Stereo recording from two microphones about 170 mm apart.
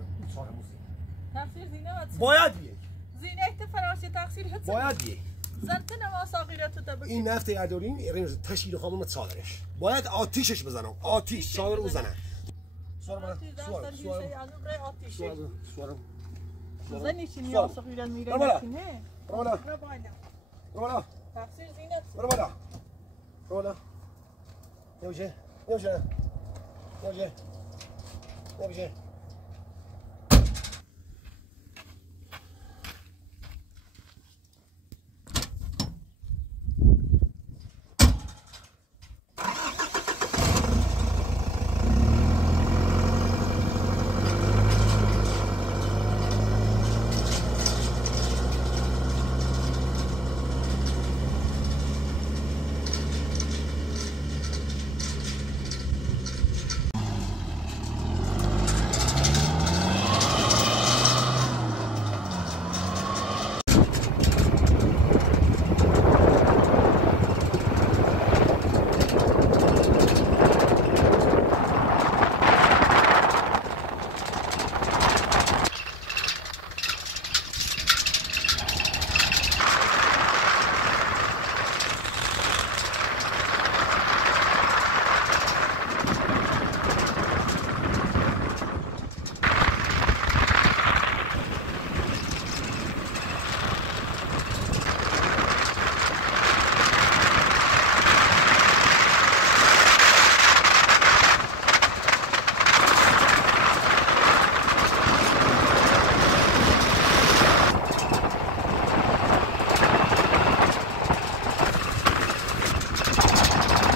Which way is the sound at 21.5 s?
30° right (ahead or behind).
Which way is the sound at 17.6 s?
5° right (ahead or behind).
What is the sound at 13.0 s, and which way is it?
Speech, centre (ahead or behind).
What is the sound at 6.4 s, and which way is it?
Speech, 20° right (ahead or behind).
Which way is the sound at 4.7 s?
10° right (ahead or behind).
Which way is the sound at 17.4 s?
20° right (ahead or behind).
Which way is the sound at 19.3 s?
Centre (ahead or behind).